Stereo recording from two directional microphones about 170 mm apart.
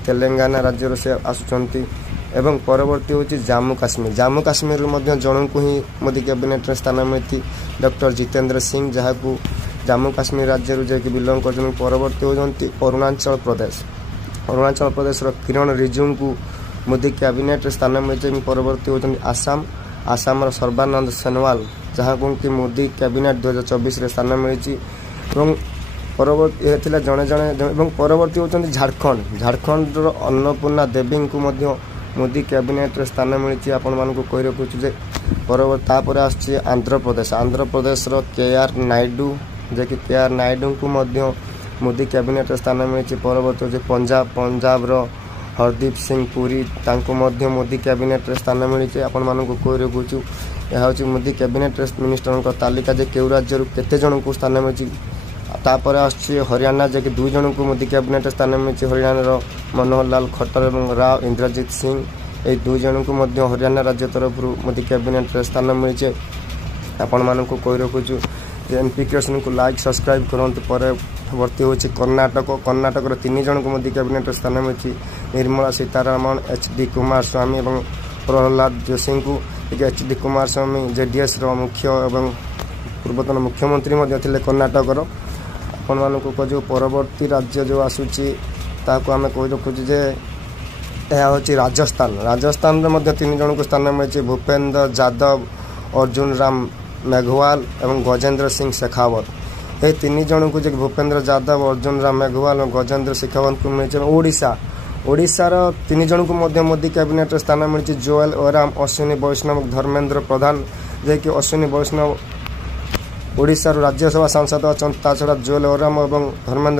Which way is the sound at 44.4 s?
5° left (ahead or behind).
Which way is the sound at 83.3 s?
10° left (ahead or behind).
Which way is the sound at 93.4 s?
10° left (ahead or behind).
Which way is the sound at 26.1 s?
10° left (ahead or behind).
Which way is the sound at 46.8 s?
10° left (ahead or behind).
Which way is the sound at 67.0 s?
10° left (ahead or behind).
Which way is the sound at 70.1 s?
10° left (ahead or behind).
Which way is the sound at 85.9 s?
10° left (ahead or behind).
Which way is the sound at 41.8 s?
15° left (ahead or behind).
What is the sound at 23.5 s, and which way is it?
Speech, 20° left (ahead or behind).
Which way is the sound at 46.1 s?
Centre (ahead or behind).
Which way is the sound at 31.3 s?
Centre (ahead or behind).